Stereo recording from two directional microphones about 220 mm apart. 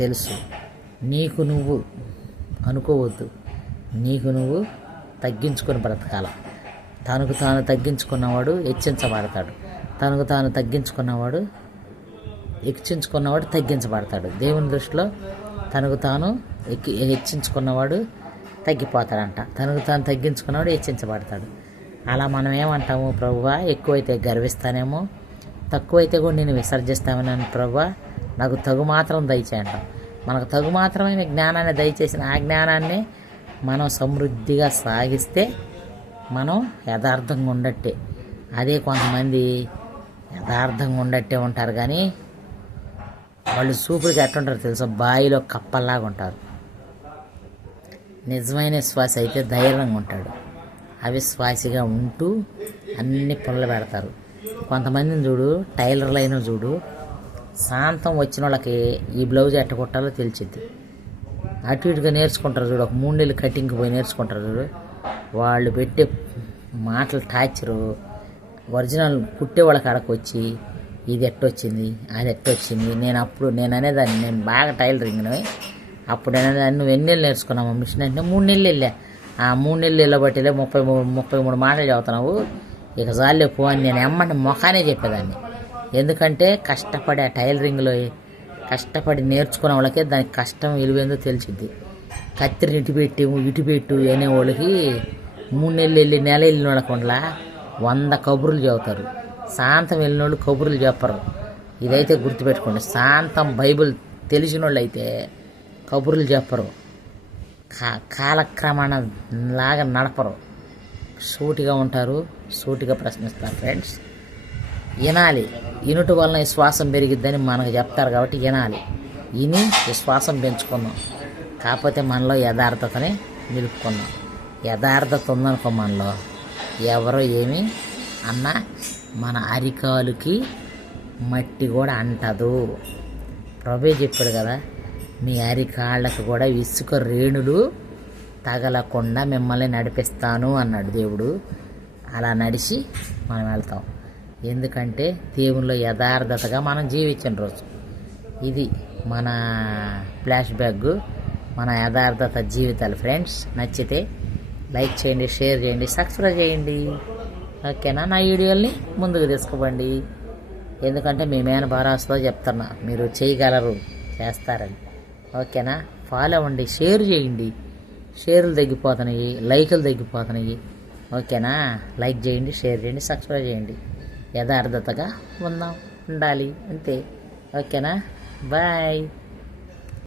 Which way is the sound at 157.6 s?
15° right (ahead or behind).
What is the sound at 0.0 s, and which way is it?
Speech, 15° right (ahead or behind).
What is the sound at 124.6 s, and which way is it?
Speech, 15° right (ahead or behind).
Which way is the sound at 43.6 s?
15° right (ahead or behind).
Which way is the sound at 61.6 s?
15° right (ahead or behind).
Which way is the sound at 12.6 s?
15° right (ahead or behind).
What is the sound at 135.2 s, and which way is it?
Speech, 15° right (ahead or behind).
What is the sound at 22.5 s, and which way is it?
Speech, 15° right (ahead or behind).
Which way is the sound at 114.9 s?
15° right (ahead or behind).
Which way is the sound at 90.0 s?
15° right (ahead or behind).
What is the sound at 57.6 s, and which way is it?
Speech, 15° right (ahead or behind).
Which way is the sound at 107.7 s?
15° right (ahead or behind).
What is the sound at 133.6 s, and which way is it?
Speech, 15° right (ahead or behind).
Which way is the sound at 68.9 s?
15° right (ahead or behind).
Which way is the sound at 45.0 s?
15° right (ahead or behind).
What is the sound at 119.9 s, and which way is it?
Speech, 15° right (ahead or behind).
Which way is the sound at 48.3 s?
15° right (ahead or behind).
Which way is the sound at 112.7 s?
15° right (ahead or behind).